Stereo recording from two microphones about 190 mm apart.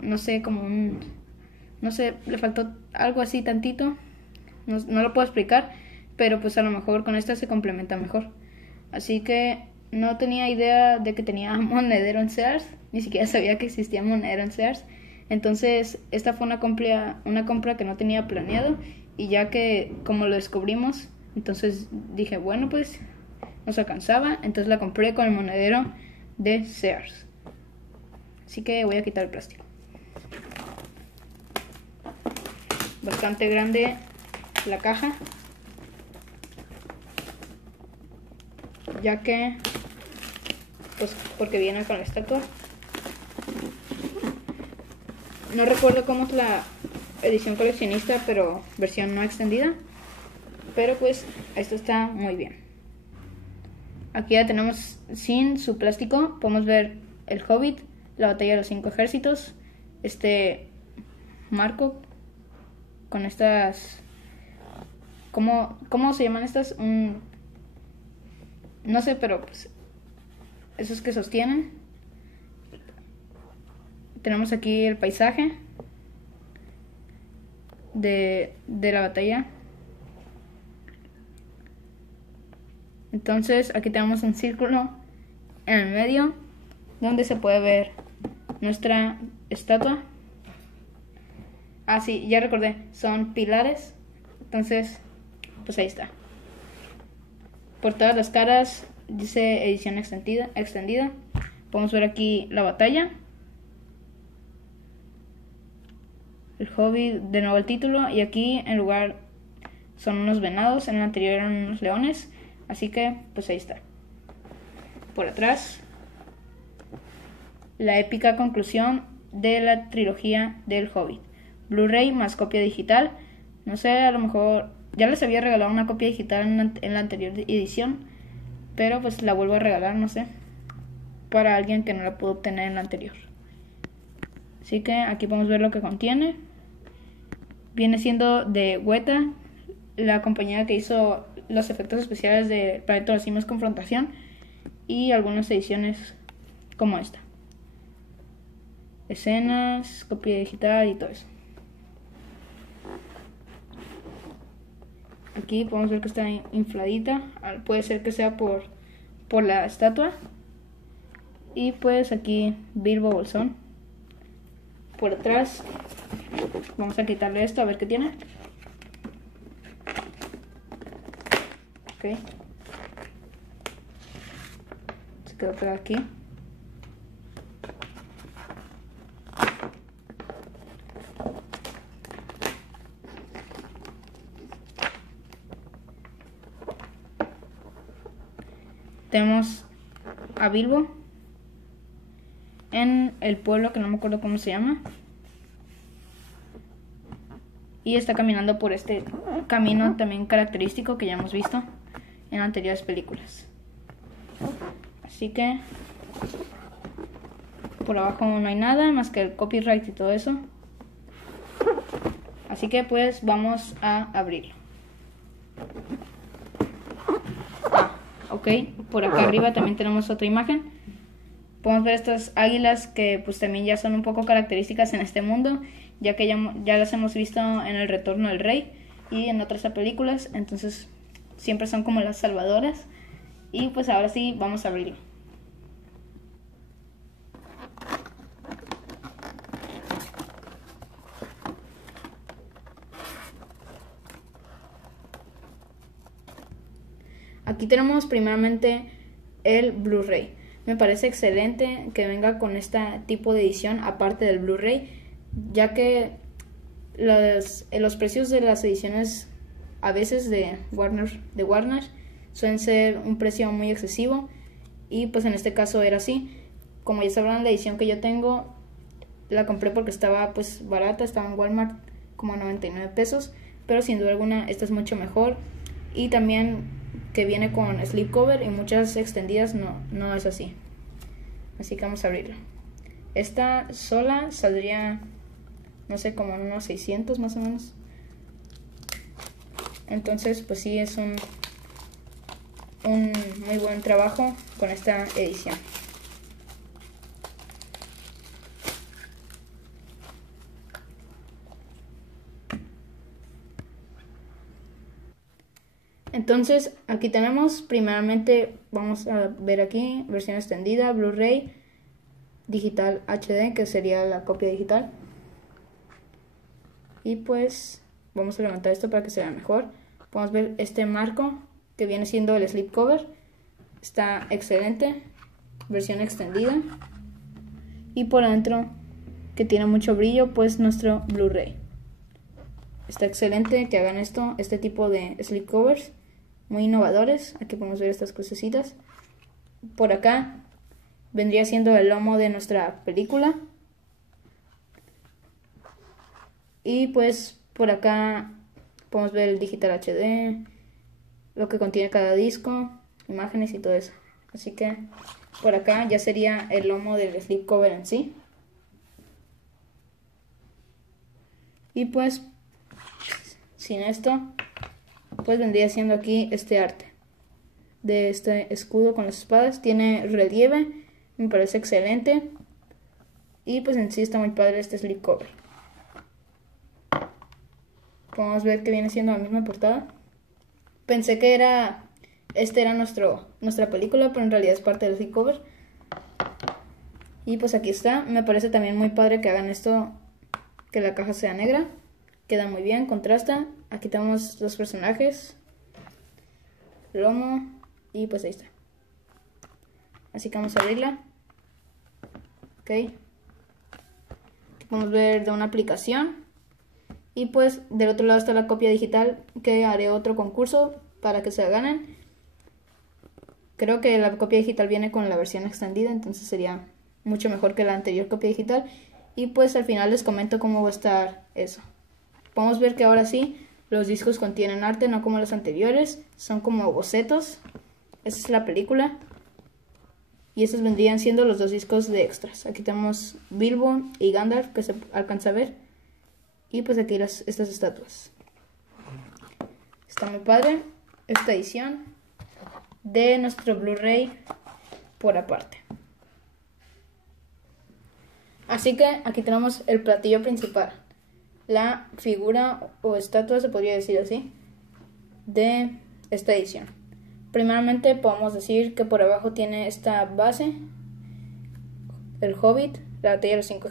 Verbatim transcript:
no sé, como un, no sé, le faltó algo así tantito, no, no lo puedo explicar, pero pues a lo mejor con esta se complementa mejor. Así que no tenía idea de que tenía monedero en Sears, ni siquiera sabía que existía monedero en Sears. Entonces esta fue una compra, una compra que no tenía planeado, y ya que como lo descubrimos, entonces dije, bueno, pues nos alcanzaba, entonces la compré con el monedero de Sears. Así que voy a quitar el plástico. Bastante grande la caja, ya que pues porque viene con la estatua. No recuerdo cómo es la edición coleccionista, pero versión no extendida, pero pues esto está muy bien. Aquí ya tenemos sin su plástico, podemos ver el Hobbit, la batalla de los cinco ejércitos, este marco con estas, ¿cómo, cómo se llaman estas? Un, no sé, pero pues esos que sostienen. Tenemos aquí el paisaje de, de la batalla. Entonces aquí tenemos un círculo en el medio donde se puede ver nuestra estatua. Ah, sí, ya recordé, son pilares. Entonces, pues ahí está. Por todas las caras dice edición extendida, extendida. Podemos ver aquí la batalla, el Hobbit, de nuevo el título, y aquí en lugar son unos venados, en el anterior eran unos leones. Así que, pues ahí está. Por atrás, la épica conclusión de la trilogía del Hobbit. Blu-ray más copia digital. No sé, a lo mejor ya les había regalado una copia digital en la, en la anterior edición, pero pues la vuelvo a regalar, no sé, para alguien que no la pudo obtener en la anterior. Así que aquí podemos ver lo que contiene. Viene siendo de Weta, la compañía que hizo los efectos especiales de Planeta de los Simios Confrontación, y algunas ediciones como esta. Escenas, copia digital y todo eso. Aquí podemos ver que está infladita. Puede ser que sea por, por la estatua. Y pues aquí Bilbo Bolsón. Por atrás vamos a quitarle esto a ver qué tiene. Ok. Se quedó pegado aquí. Tenemos a Bilbo en el pueblo que no me acuerdo cómo se llama, y está caminando por este camino también característico que ya hemos visto en anteriores películas. Así que por abajo no hay nada más que el copyright y todo eso. Así que pues vamos a abrirlo. Ah, ok, por acá arriba también tenemos otra imagen. Podemos ver estas águilas que pues también ya son un poco características en este mundo, ya que ya, ya las hemos visto en El Retorno del Rey y en otras películas. Entonces siempre son como las salvadoras. Y pues ahora sí, vamos a abrirlo. Aquí tenemos primeramente el Blu-ray. Me parece excelente que venga con este tipo de edición aparte del Blu-ray, ya que los, los precios de las ediciones a veces de Warner, de Warner suelen ser un precio muy excesivo, y pues en este caso era así. Como ya sabrán, la edición que yo tengo la compré porque estaba pues barata, estaba en Walmart como a noventa y nueve pesos, pero sin duda alguna esta es mucho mejor. Y también que viene con slipcover y muchas extendidas no, no es así. Así que vamos a abrirla. Esta sola saldría, no sé, como en unos seiscientos más o menos. Entonces pues sí, es un, un muy buen trabajo con esta edición. Entonces aquí tenemos, primeramente vamos a ver aquí, versión extendida, Blu-ray, digital H D, que sería la copia digital. Y pues vamos a levantar esto para que se vea mejor. Podemos ver este marco que viene siendo el slipcover, está excelente, versión extendida. Y por adentro, que tiene mucho brillo, pues nuestro Blu-ray. Está excelente que hagan esto, este tipo de slipcovers, muy innovadores. Aquí podemos ver estas crucecitas. Por acá vendría siendo el lomo de nuestra película. Y pues por acá podemos ver el digital H D, lo que contiene cada disco, imágenes y todo eso. Así que por acá ya sería el lomo del slipcover en sí. Y pues sin esto, pues vendría siendo aquí este arte de este escudo con las espadas. Tiene relieve, me parece excelente. Y pues en sí está muy padre este slipcover. Podemos ver que viene siendo la misma portada. Pensé que era este era nuestro nuestra película, pero en realidad es parte del slipcover. Y pues aquí está. Me parece también muy padre que hagan esto, que la caja sea negra. Queda muy bien, contrasta. Aquí tenemos los personajes, lomo, y pues ahí está. Así que vamos a abrirla. Ok. Aquí podemos ver de una aplicación. Y pues del otro lado está la copia digital, que haré otro concurso para que se la ganen. Creo que la copia digital viene con la versión extendida, entonces sería mucho mejor que la anterior copia digital. Y pues al final les comento cómo va a estar eso. Podemos ver que ahora sí, los discos contienen arte, no como los anteriores. Son como bocetos. Esta es la película. Y estos vendrían siendo los dos discos de extras. Aquí tenemos Bilbo y Gandalf, que se alcanza a ver. Y pues aquí las, estas estatuas. Está muy padre esta edición de nuestro Blu-ray por aparte. Así que aquí tenemos el platillo principal. La figura o estatua, se podría decir así, de esta edición. Primeramente podemos decir que por abajo tiene esta base, el Hobbit, la batalla de los cinco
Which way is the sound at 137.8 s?
45° left (ahead or behind).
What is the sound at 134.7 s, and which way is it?
Speech, 45° left (ahead or behind).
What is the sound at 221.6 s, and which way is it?
A woman's voice, 40° left (ahead or behind).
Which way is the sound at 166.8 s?
40° left (ahead or behind).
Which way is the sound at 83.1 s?
45° left (ahead or behind).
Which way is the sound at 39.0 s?
40° left (ahead or behind).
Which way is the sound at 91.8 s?
45° left (ahead or behind).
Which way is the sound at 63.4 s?
45° left (ahead or behind).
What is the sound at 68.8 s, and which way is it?
A woman's voice, 45° left (ahead or behind).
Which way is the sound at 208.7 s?
45° left (ahead or behind).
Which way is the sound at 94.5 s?
45° left (ahead or behind).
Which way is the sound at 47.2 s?
40° left (ahead or behind).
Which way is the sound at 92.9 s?
45° left (ahead or behind).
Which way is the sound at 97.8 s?
40° left (ahead or behind).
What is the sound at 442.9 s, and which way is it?
A woman's voice, 55° right (ahead or behind).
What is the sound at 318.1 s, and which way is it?
Speech, 50° right (ahead or behind).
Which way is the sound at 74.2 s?
45° left (ahead or behind).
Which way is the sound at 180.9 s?
20° right (ahead or behind).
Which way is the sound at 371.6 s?
45° right (ahead or behind).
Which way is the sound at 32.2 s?
15° left (ahead or behind).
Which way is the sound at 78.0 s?
45° left (ahead or behind).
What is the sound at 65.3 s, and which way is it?
A woman's voice, 45° left (ahead or behind).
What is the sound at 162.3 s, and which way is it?
Speech, 45° left (ahead or behind).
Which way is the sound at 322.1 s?
50° right (ahead or behind).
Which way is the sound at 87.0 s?
35° left (ahead or behind).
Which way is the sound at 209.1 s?
45° left (ahead or behind).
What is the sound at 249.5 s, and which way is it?
A woman's voice, 50° right (ahead or behind).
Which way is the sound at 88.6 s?
40° left (ahead or behind).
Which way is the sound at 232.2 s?
40° left (ahead or behind).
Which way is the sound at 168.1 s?
Centre (ahead or behind).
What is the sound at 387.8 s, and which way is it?
A woman's voice, 45° right (ahead or behind).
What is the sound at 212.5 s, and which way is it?
A woman's voice, 40° left (ahead or behind).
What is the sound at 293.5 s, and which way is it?
Speech, 45° right (ahead or behind).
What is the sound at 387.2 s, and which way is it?
A woman's voice, 60° right (ahead or behind).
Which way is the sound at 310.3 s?
55° right (ahead or behind).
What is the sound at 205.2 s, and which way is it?
Speech, 40° left (ahead or behind).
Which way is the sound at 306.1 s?
50° right (ahead or behind).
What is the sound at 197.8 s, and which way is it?
Speech, 45° left (ahead or behind).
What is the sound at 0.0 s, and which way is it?
A woman's voice, 45° left (ahead or behind).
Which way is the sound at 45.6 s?
40° left (ahead or behind).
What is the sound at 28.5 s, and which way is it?
A woman's voice, 45° left (ahead or behind).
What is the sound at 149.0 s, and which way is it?
Speech, 45° left (ahead or behind).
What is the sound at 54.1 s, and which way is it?
A woman's voice, 45° left (ahead or behind).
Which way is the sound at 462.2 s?
45° right (ahead or behind).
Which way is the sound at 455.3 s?
45° right (ahead or behind).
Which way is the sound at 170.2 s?
15° right (ahead or behind).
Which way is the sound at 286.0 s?
45° right (ahead or behind).